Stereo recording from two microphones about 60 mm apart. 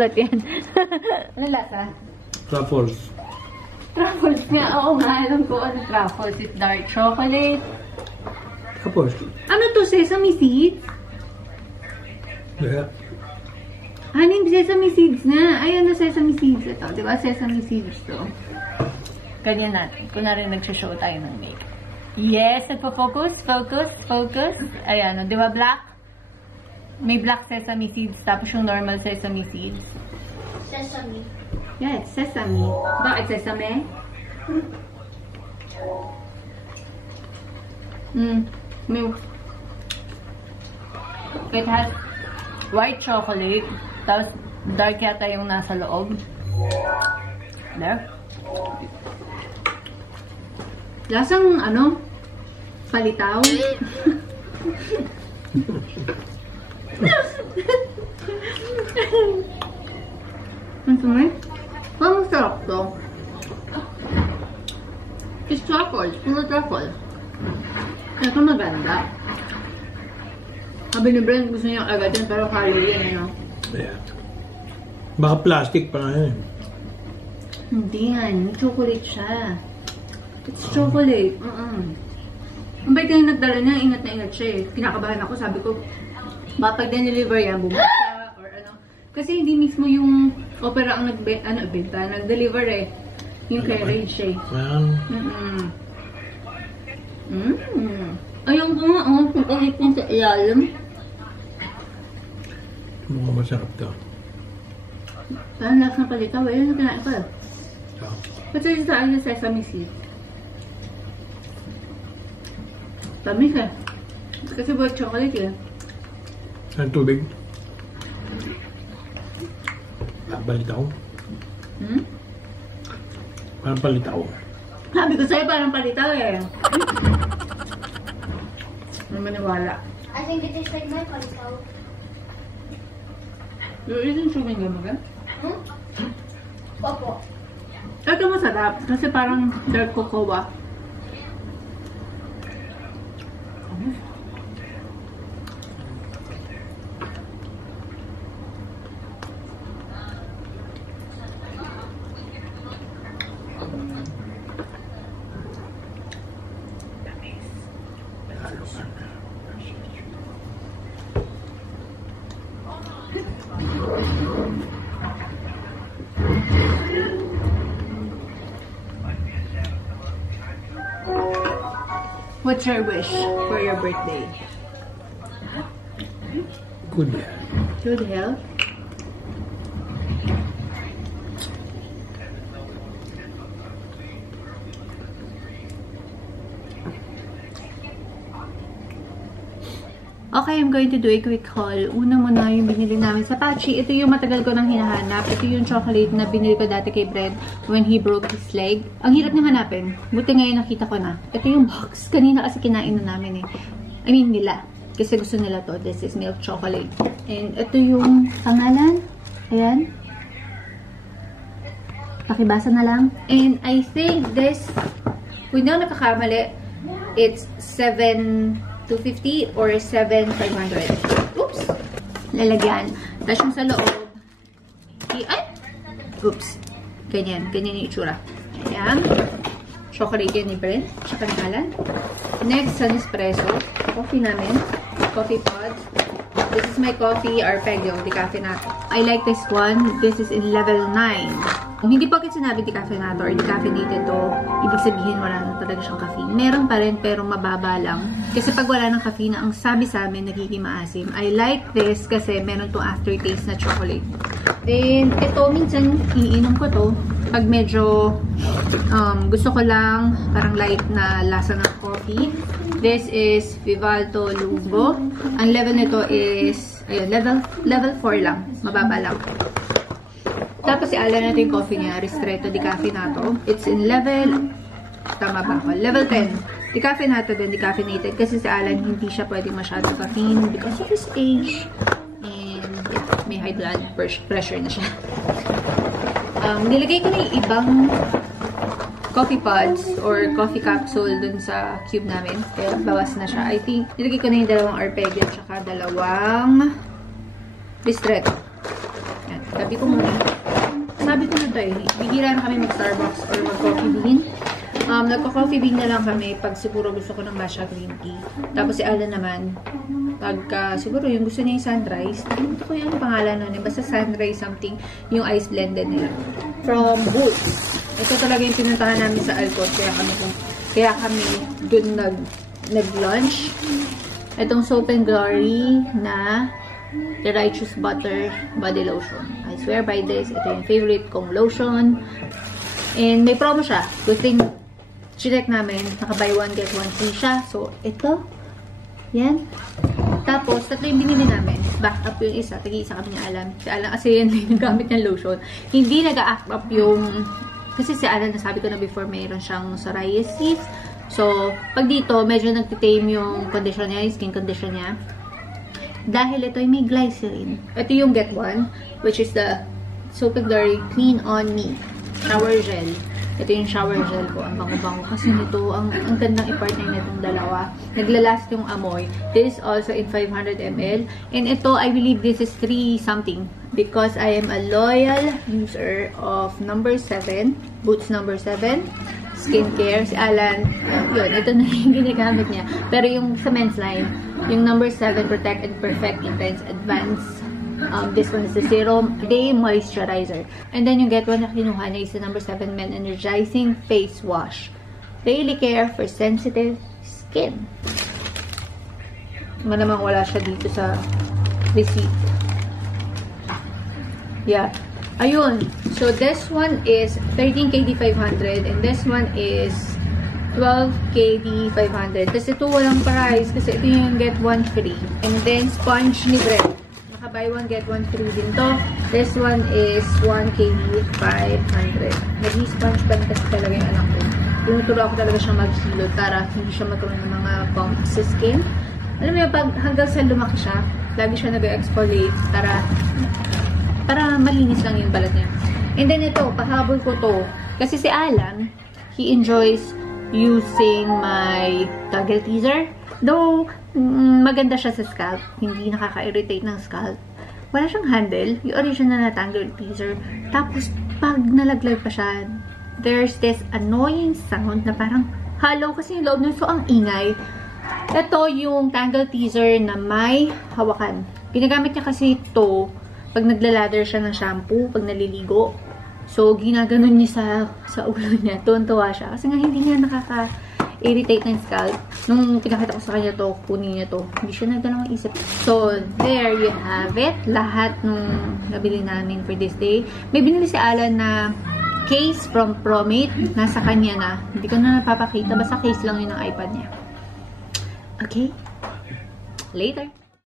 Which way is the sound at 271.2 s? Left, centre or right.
Centre.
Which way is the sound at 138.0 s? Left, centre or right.
Right.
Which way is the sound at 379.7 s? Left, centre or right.
Centre.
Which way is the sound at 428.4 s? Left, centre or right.
Left.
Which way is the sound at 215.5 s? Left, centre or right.
Centre.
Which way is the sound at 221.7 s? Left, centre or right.
Left.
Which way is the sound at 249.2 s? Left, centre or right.
Centre.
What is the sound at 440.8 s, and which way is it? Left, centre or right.
Music, centre.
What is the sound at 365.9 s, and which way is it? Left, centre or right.
Speech, left.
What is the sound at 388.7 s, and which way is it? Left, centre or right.
A woman's voice, right.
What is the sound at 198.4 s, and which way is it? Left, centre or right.
A woman's voice, centre.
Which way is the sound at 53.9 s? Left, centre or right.
Right.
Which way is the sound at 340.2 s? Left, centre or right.
Right.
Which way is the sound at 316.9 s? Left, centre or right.
Right.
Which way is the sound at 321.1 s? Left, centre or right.
Right.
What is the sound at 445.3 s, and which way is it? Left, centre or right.
A woman's voice, left.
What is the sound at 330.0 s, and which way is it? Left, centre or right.
A woman's voice, left.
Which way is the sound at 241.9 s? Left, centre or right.
Centre.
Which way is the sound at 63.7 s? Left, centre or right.
Left.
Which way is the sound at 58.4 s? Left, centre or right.
Right.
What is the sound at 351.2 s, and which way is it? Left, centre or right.
A woman's voice, centre.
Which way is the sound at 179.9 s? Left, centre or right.
Left.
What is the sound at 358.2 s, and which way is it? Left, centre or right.
Speech, left.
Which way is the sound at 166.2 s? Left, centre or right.
Left.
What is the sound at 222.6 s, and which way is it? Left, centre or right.
A woman's voice, centre.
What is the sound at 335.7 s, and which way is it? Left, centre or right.
Speech, right.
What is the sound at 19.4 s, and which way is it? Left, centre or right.
A woman's voice, right.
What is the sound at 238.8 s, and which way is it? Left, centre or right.
Speech, right.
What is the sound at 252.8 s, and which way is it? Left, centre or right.
Speech, centre.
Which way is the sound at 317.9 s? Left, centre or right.
Right.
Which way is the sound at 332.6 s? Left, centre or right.
Right.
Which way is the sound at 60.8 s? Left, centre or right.
Right.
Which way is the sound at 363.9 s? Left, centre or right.
Left.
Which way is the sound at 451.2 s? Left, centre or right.
Centre.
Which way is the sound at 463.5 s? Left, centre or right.
Centre.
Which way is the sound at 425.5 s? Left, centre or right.
Left.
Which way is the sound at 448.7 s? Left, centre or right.
Centre.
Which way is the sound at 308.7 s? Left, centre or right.
Centre.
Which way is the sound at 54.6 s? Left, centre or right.
Right.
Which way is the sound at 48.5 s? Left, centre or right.
Right.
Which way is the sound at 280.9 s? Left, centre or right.
Centre.